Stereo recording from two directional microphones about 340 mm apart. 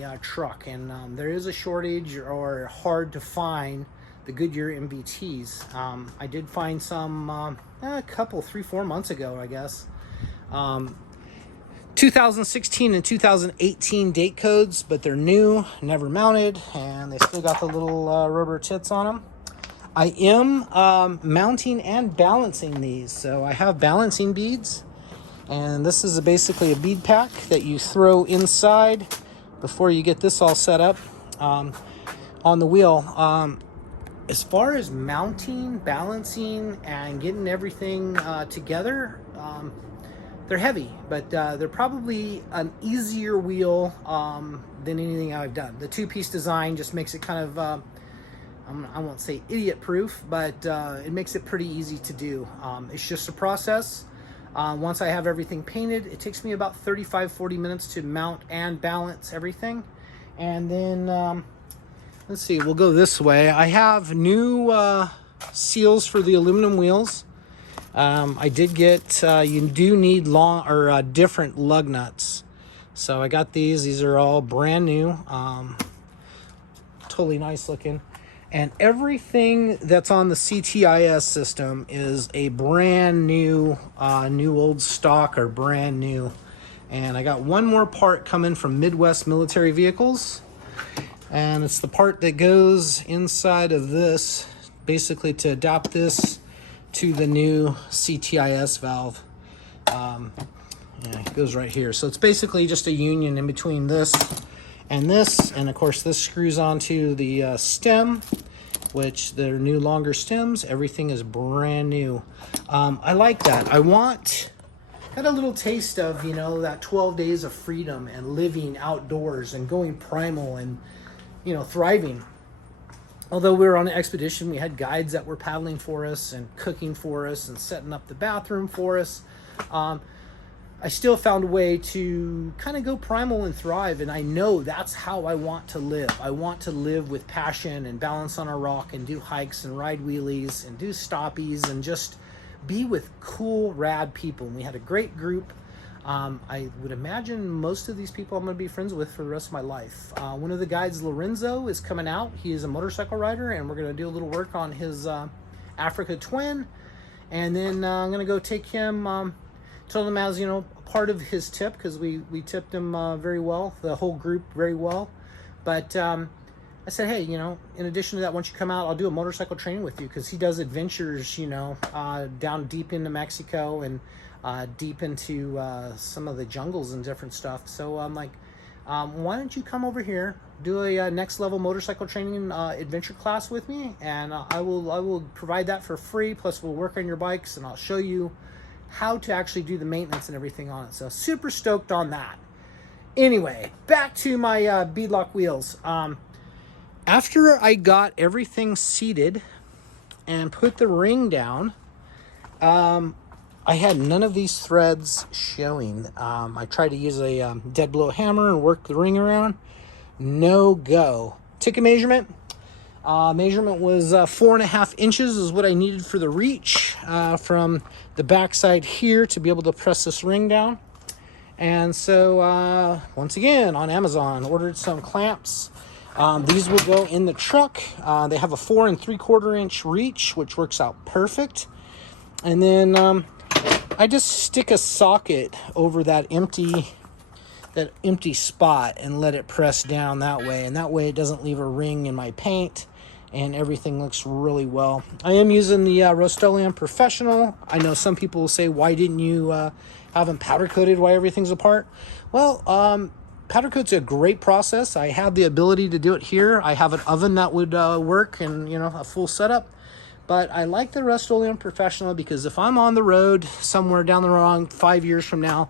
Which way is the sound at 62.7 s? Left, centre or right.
Left.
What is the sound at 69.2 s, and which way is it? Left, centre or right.
Speech, left.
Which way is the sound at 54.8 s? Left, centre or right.
Centre.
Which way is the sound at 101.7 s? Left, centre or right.
Centre.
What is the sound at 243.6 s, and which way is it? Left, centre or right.
Speech, centre.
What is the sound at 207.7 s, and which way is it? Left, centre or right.
Speech, centre.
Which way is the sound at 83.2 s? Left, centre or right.
Left.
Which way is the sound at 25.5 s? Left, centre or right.
Centre.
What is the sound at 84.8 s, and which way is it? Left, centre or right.
Speech, left.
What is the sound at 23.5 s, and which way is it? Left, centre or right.
Speech, left.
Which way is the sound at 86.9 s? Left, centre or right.
Centre.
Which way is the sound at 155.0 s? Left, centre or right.
Centre.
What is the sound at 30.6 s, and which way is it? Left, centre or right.
Speech, left.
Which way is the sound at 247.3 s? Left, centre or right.
Left.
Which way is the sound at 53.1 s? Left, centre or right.
Centre.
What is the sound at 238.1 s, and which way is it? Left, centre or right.
Speech, centre.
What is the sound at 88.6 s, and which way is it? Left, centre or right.
Speech, left.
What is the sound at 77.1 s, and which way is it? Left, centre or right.
Speech, left.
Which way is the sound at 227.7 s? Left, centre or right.
Centre.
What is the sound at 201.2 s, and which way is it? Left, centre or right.
Speech, centre.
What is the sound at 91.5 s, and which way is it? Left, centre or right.
Speech, left.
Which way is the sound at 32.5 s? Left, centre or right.
Left.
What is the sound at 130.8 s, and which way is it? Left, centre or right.
Speech, centre.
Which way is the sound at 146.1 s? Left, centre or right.
Centre.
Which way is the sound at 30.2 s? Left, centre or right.
Centre.